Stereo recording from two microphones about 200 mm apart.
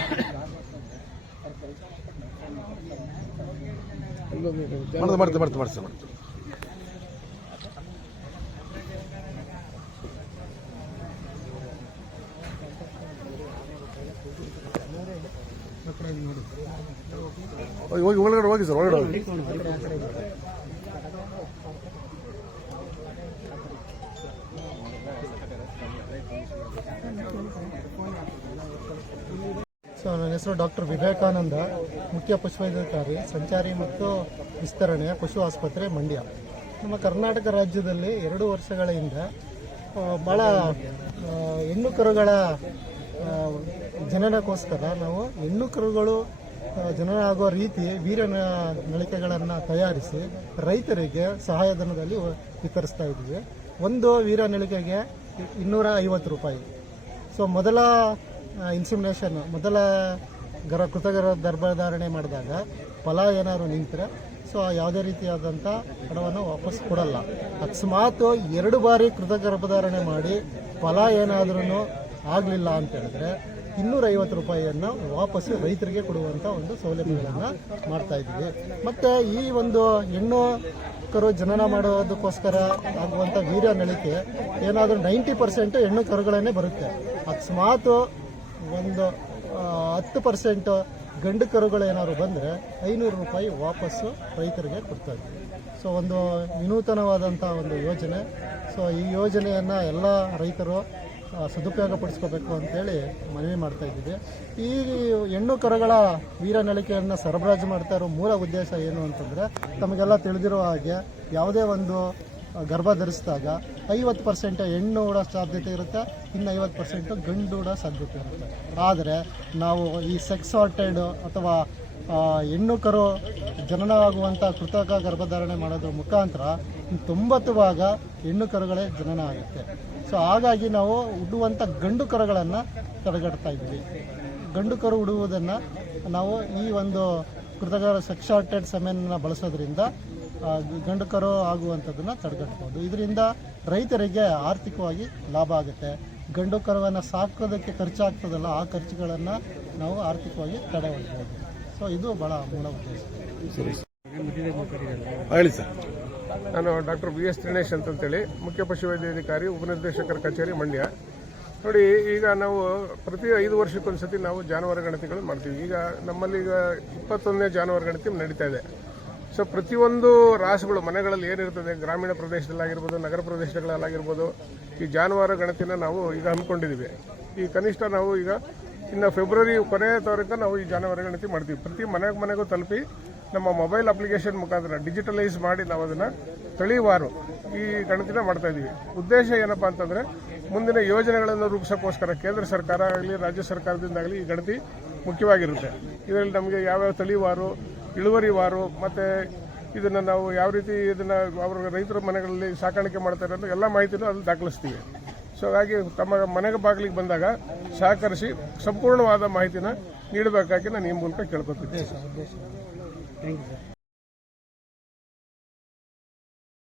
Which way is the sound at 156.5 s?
5° left (ahead or behind).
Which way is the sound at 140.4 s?
10° right (ahead or behind).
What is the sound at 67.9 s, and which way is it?
Speech, 15° right (ahead or behind).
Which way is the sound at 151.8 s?
15° right (ahead or behind).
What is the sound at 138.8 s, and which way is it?
Speech, 15° right (ahead or behind).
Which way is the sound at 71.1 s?
10° right (ahead or behind).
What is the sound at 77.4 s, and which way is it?
Speech, 35° right (ahead or behind).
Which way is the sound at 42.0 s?
15° right (ahead or behind).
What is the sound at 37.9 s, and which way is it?
Speech, 15° right (ahead or behind).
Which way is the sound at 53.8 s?
15° right (ahead or behind).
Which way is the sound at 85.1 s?
15° right (ahead or behind).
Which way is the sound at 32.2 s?
15° right (ahead or behind).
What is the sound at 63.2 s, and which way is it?
A man's voice, 15° right (ahead or behind).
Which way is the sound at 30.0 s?
20° right (ahead or behind).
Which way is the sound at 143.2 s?
15° right (ahead or behind).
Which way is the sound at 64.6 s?
15° right (ahead or behind).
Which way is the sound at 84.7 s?
35° right (ahead or behind).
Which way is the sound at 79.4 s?
10° right (ahead or behind).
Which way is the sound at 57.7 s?
35° right (ahead or behind).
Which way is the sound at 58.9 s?
15° right (ahead or behind).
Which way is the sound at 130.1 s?
Centre (ahead or behind).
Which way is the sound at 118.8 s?
15° right (ahead or behind).